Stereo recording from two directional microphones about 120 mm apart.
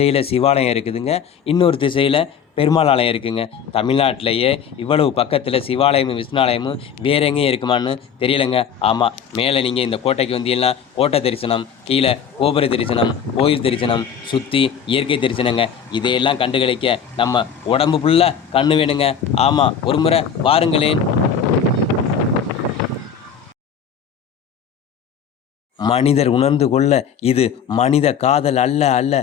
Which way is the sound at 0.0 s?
55° left (ahead or behind).